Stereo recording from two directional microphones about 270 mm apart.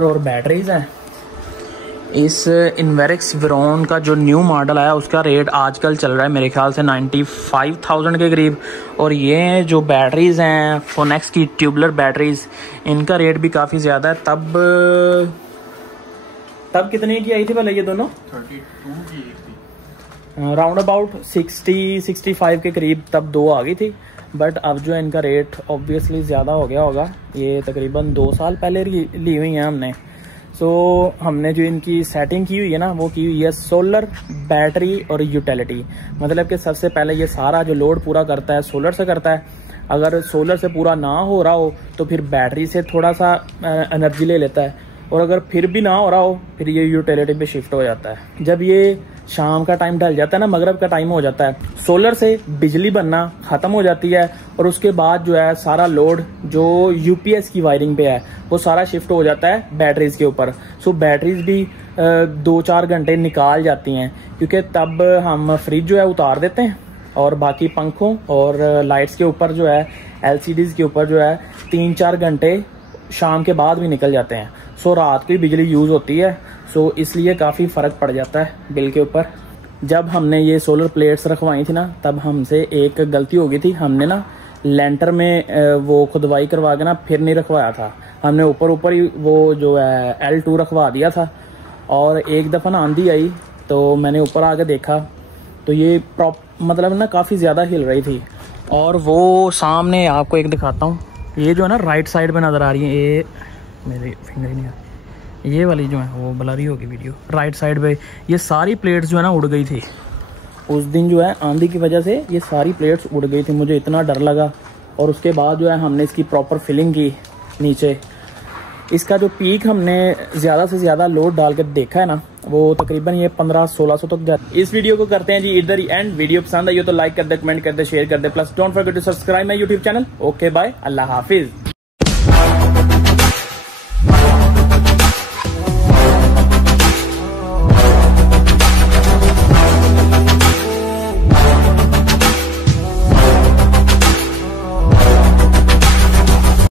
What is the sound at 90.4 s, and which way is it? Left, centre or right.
Speech, right.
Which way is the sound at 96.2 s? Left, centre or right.
Right.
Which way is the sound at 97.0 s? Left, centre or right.
Centre.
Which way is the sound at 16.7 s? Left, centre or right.
Centre.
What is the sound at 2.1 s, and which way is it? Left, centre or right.
Speech, centre.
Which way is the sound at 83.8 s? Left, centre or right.
Centre.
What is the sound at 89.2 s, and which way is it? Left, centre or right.
Speech, right.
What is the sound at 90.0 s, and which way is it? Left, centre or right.
Speech, centre.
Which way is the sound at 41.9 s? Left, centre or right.
Centre.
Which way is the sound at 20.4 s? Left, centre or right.
Centre.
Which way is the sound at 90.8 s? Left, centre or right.
Centre.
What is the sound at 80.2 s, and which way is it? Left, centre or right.
Speech, centre.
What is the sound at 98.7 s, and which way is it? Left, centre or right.
Speech, right.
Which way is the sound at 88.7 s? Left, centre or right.
Centre.